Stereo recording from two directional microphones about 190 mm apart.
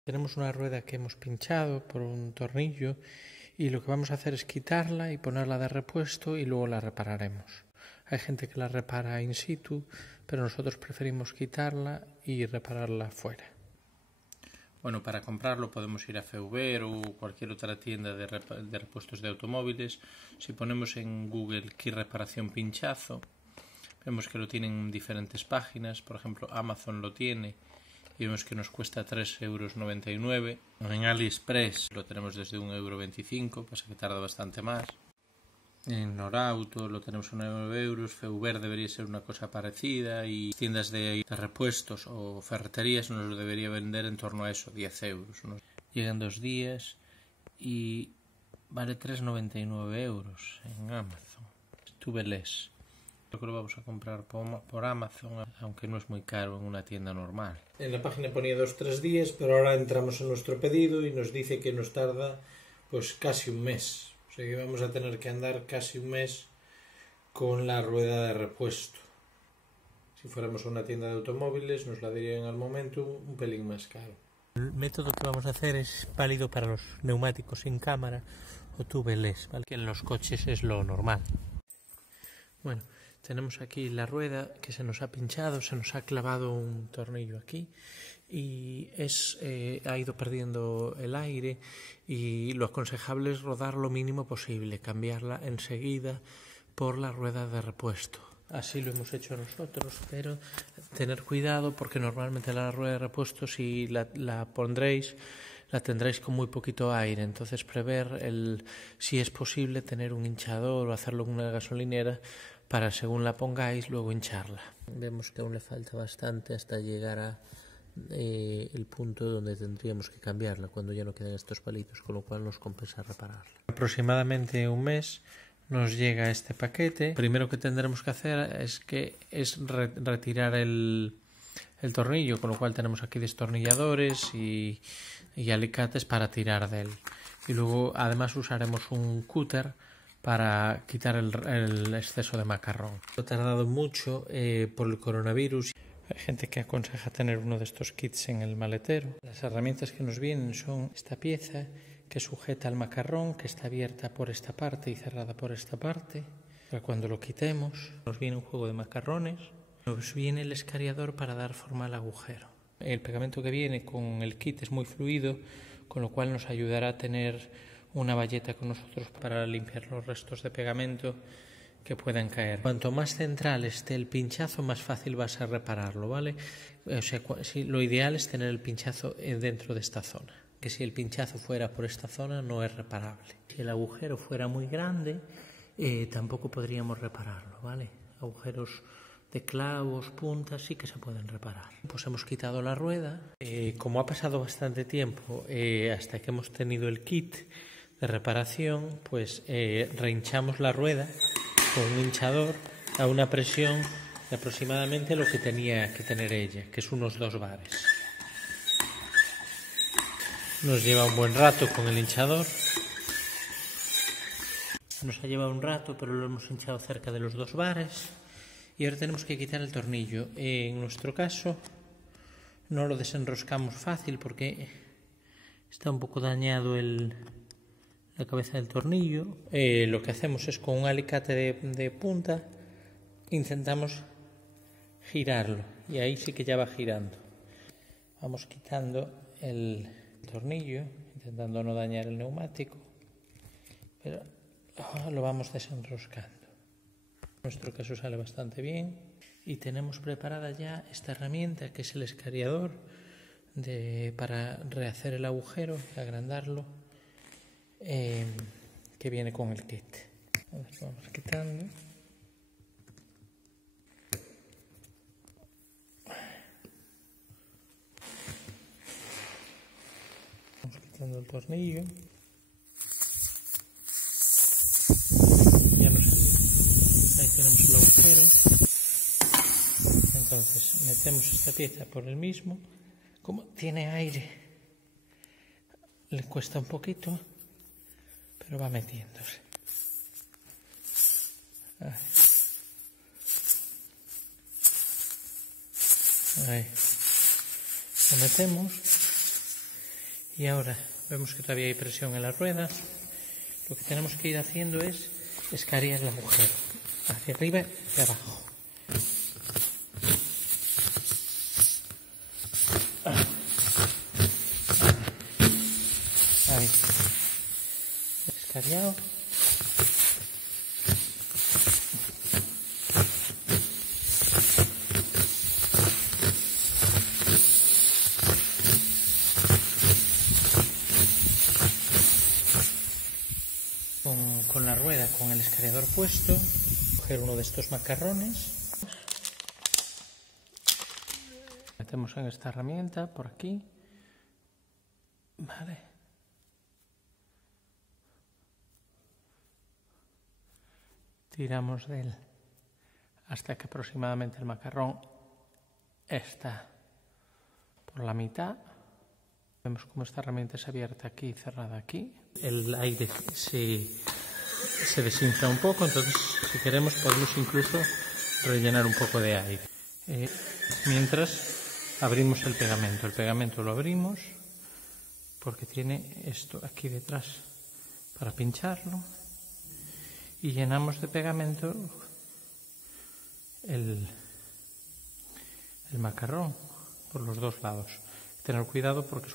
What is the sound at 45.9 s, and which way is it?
Speech, 5° left (ahead or behind).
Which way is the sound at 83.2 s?
5° right (ahead or behind).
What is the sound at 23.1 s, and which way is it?
Speech, centre (ahead or behind).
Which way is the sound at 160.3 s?
Centre (ahead or behind).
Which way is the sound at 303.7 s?
Centre (ahead or behind).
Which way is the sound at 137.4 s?
10° right (ahead or behind).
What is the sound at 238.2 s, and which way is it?
A man's voice, centre (ahead or behind).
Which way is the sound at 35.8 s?
5° right (ahead or behind).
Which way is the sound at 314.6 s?
Centre (ahead or behind).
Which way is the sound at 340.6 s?
Centre (ahead or behind).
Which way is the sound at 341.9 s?
5° left (ahead or behind).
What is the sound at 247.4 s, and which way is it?
A man's voice, 5° left (ahead or behind).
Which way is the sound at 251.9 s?
Centre (ahead or behind).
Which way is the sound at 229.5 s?
Centre (ahead or behind).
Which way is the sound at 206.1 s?
5° right (ahead or behind).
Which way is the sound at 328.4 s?
Centre (ahead or behind).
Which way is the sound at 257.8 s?
Centre (ahead or behind).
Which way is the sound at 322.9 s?
5° right (ahead or behind).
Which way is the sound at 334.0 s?
10° right (ahead or behind).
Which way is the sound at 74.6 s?
20° right (ahead or behind).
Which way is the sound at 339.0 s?
Centre (ahead or behind).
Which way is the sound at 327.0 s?
25° right (ahead or behind).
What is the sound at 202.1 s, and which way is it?
Speech, centre (ahead or behind).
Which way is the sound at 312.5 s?
Centre (ahead or behind).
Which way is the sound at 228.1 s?
10° right (ahead or behind).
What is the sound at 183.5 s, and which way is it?
Speech, 10° left (ahead or behind).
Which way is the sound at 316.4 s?
Centre (ahead or behind).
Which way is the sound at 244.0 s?
5° left (ahead or behind).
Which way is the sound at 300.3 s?
Centre (ahead or behind).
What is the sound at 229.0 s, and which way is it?
Speech, 15° right (ahead or behind).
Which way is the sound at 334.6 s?
10° right (ahead or behind).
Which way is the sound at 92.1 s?
Centre (ahead or behind).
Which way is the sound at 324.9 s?
Centre (ahead or behind).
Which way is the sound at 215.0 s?
10° left (ahead or behind).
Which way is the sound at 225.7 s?
5° right (ahead or behind).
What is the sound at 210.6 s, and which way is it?
A man's voice, centre (ahead or behind).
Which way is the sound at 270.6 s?
15° left (ahead or behind).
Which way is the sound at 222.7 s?
Centre (ahead or behind).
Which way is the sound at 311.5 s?
Centre (ahead or behind).